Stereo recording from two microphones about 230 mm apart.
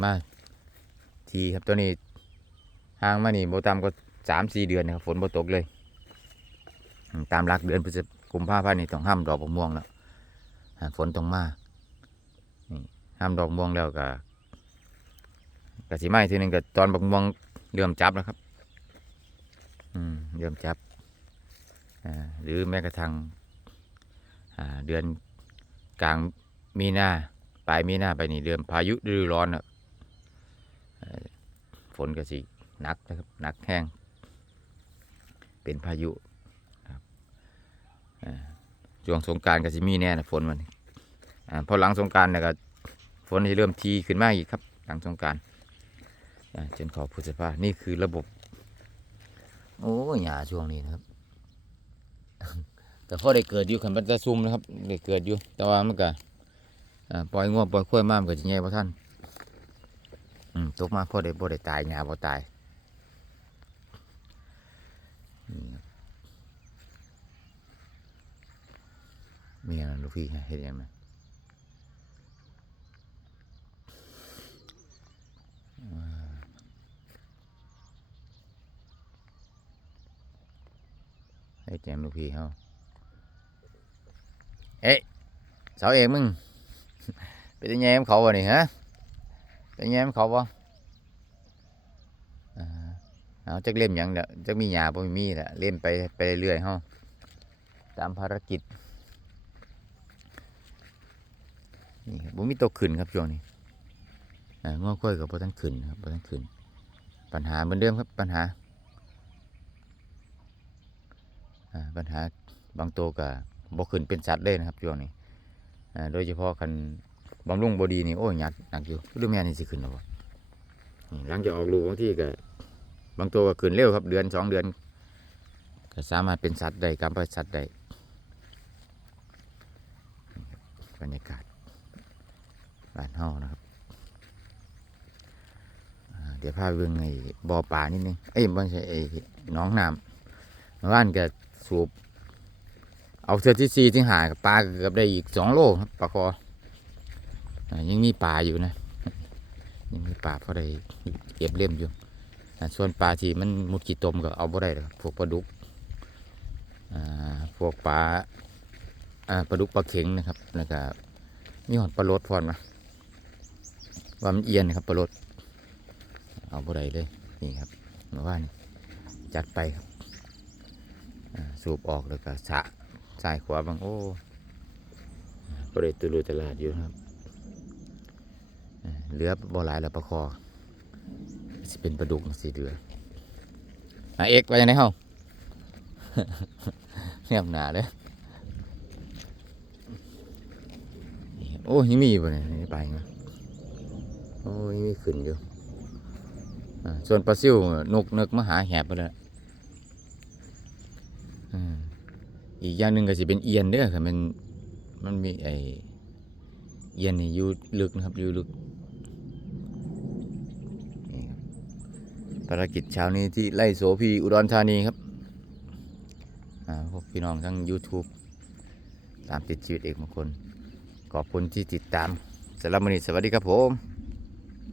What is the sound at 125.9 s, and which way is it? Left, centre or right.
Speech, right.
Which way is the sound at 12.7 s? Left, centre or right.
Centre.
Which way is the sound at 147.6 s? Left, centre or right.
Right.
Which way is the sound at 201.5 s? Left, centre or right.
Centre.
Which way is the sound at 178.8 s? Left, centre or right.
Centre.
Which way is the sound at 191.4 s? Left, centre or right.
Right.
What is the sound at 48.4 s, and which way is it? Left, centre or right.
Dog, left.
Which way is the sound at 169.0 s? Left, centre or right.
Centre.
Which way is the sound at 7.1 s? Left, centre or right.
Centre.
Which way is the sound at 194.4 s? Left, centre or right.
Centre.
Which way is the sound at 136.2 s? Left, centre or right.
Centre.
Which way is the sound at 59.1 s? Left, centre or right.
Left.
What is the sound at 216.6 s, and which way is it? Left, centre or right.
Speech, centre.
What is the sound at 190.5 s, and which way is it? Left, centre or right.
Boat, left.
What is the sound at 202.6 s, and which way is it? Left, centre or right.
A man's voice, centre.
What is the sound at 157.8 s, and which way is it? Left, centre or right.
Speech, centre.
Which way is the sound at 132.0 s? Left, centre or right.
Left.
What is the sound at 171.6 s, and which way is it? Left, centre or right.
Speech, centre.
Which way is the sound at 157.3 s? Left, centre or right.
Centre.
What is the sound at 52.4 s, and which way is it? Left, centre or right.
A man's voice, centre.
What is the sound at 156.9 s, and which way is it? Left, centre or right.
Speech, right.